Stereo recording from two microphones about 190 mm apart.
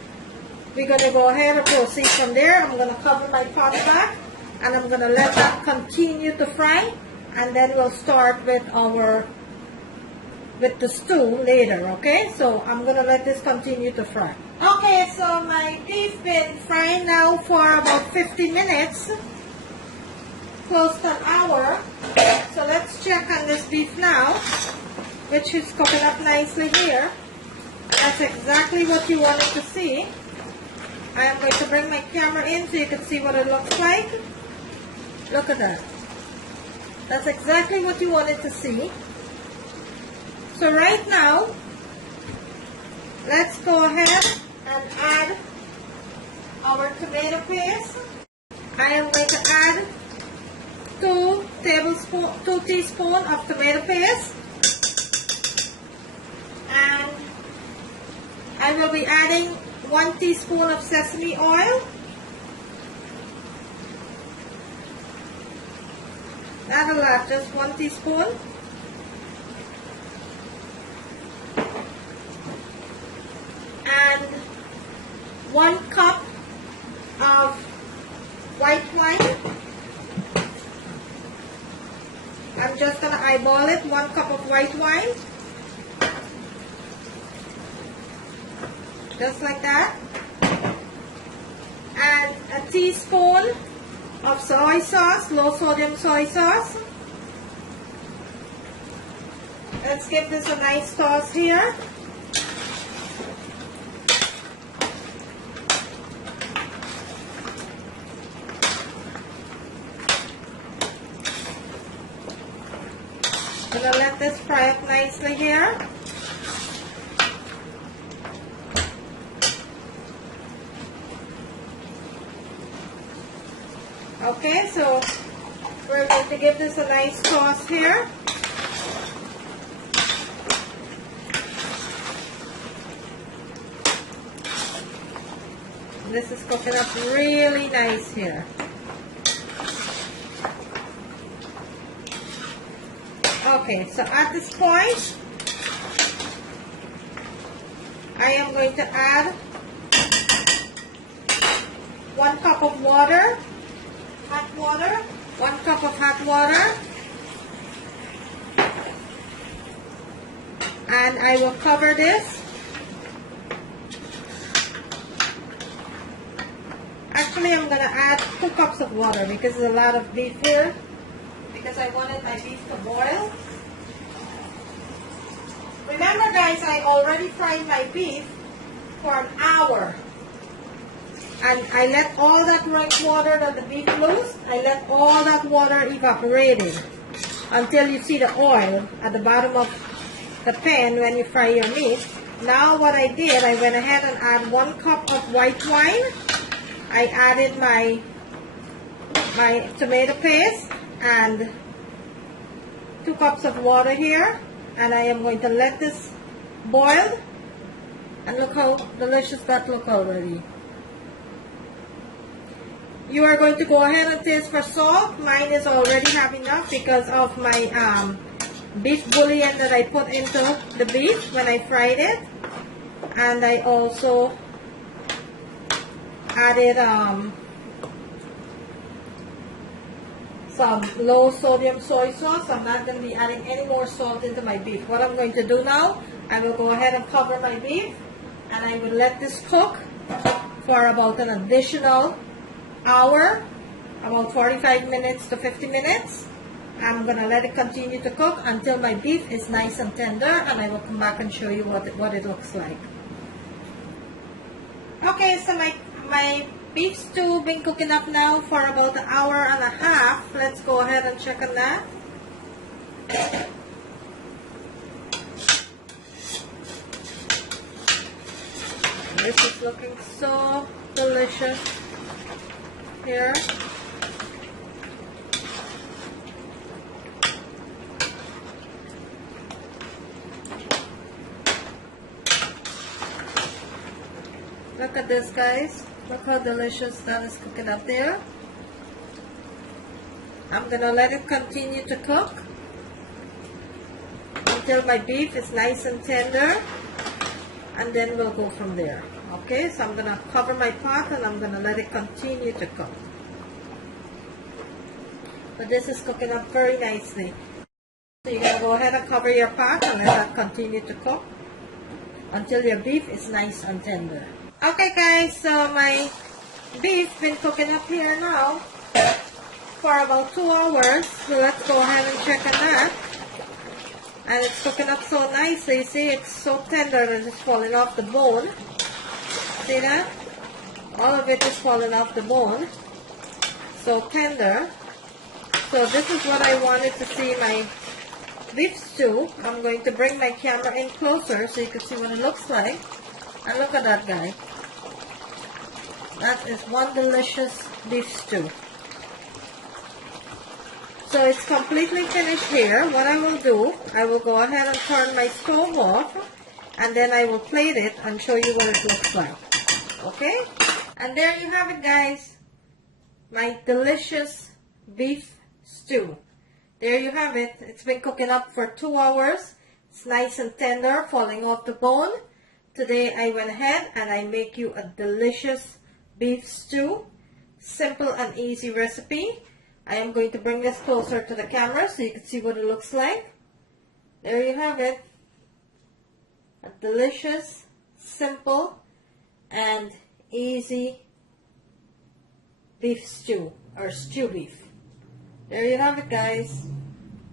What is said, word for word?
We're going to go ahead and proceed from there. I'm going to cover my pot back and I'm going to let that continue to fry, and then we'll start with our with the stew later, okay? So I'm going to let this continue to fry. Okay, so my beef been frying now for about fifty minutes, close to an hour. So let's check on this beef now, which is cooking up nicely here. That's exactly what you wanted to see. I am going to bring my camera in so you can see what it looks like. Look at that. That's exactly what you wanted to see. So right now, let's go ahead and add our tomato paste. I am going to add two tablespoon, two teaspoons of tomato paste, and I will be adding one teaspoon of sesame oil. Not a lot, just one teaspoon. And one cup of white wine. I'm just going to eyeball it, one cup of white wine. Just like that. And a teaspoon of soy sauce, low sodium soy sauce. Let's give this a nice toss here. I'm going to let this fry up nicely here. Okay, so we're going to give this a nice toss here. This is cooking up really nice here. Okay, so at this point, I am going to add one cup of water, hot water, one cup of hot water, and I will cover this. Actually, I'm going to add two cups of water because there's a lot of beef here, because I wanted my beef to boil. Remember guys, I already fried my beef for an hour. And I let all that rank water that the beef loose, I let all that water evaporated until you see the oil at the bottom of the pan when you fry your meat. Now what I did, I went ahead and add one cup of white wine. I added my, my tomato paste and two cups of water here. And I am going to let this boil. And look how delicious that looks already. You are going to go ahead and taste for salt. Mine is already have enough because of my um, beef bouillon that I put into the beef when I fried it. And I also added um, some low sodium soy sauce. I'm not going to be adding any more salt into my beef. What I'm going to do now, I will go ahead and cover my beef. And I will let this cook for about an additional hour, about forty-five minutes to fifty minutes. I'm going to let it continue to cook until my beef is nice and tender, and I will come back and show you what it, what it looks like. Okay, so my, my beef stew been cooking up now for about an hour and a half. Let's go ahead and check on that. This is looking so delicious here. Look at this, guys. Look how delicious that is cooking up there. I'm gonna let it continue to cook until my beef is nice and tender, and then we'll go from there. Okay, so I'm gonna cover my pot and I'm gonna let it continue to cook. But this is cooking up very nicely. So you're gonna go ahead and cover your pot and let that continue to cook until your beef is nice and tender. Okay, guys, so my beef been cooking up here now for about two hours. So let's go ahead and check on that. And it's cooking up so nicely. See, it's so tender that it's falling off the bone. See that? All of it is falling off the bone. So tender. So this is what I wanted to see my beef stew. I'm going to bring my camera in closer so you can see what it looks like. And look at that, guy. That is one delicious beef stew. So it's completely finished here. What I will do, I will go ahead and turn my stove off, and then I will plate it and show you what it looks like. Okay? And there you have it, guys. My delicious beef stew. There you have it. It's been cooking up for two hours. It's nice and tender, falling off the bone. Today I went ahead and I make you a delicious beef stew. Simple and easy recipe. I am going to bring this closer to the camera so you can see what it looks like. There you have it. A delicious, simple, and easy beef stew or stew beef. There you have it, guys.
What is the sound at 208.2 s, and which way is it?
A woman's voice, 60° left (ahead or behind).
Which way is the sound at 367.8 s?
60° left (ahead or behind).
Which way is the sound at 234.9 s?
60° left (ahead or behind).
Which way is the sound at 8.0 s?
65° left (ahead or behind).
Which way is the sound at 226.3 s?
60° left (ahead or behind).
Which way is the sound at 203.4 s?
60° left (ahead or behind).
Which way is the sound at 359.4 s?
Centre (ahead or behind).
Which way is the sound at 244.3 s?
60° left (ahead or behind).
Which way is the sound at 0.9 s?
65° left (ahead or behind).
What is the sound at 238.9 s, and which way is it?
A woman's voice, 60° left (ahead or behind).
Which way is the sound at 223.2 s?
55° left (ahead or behind).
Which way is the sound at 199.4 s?
60° left (ahead or behind).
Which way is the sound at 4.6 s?
60° left (ahead or behind).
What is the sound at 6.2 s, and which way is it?
A woman's voice, 60° left (ahead or behind).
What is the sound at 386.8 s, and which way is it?
A woman's voice, 55° left (ahead or behind).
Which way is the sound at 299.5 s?
60° left (ahead or behind).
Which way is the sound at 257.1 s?
60° left (ahead or behind).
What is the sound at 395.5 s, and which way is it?
A woman's voice, 45° left (ahead or behind).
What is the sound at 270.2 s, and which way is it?
A woman's voice, 60° left (ahead or behind).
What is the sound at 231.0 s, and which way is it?
Speech, 60° left (ahead or behind).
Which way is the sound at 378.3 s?
60° left (ahead or behind).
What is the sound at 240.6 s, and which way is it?
A woman's voice, 65° left (ahead or behind).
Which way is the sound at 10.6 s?
55° left (ahead or behind).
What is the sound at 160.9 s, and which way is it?
A woman's voice, 65° left (ahead or behind).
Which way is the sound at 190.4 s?
60° left (ahead or behind).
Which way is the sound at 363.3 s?
55° left (ahead or behind).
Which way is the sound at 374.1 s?
60° left (ahead or behind).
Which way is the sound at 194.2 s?
60° left (ahead or behind).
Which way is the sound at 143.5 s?
55° left (ahead or behind).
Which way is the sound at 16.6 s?
55° left (ahead or behind).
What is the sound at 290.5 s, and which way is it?
A woman's voice, 60° left (ahead or behind).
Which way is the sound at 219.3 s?
60° left (ahead or behind).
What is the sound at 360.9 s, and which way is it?
Speech, 55° left (ahead or behind).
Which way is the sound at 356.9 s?
55° left (ahead or behind).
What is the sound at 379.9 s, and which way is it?
Speech, 60° left (ahead or behind).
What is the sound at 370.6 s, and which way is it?
Speech, 60° left (ahead or behind).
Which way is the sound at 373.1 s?
60° left (ahead or behind).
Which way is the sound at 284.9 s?
60° left (ahead or behind).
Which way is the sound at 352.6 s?
55° left (ahead or behind).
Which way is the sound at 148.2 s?
60° left (ahead or behind).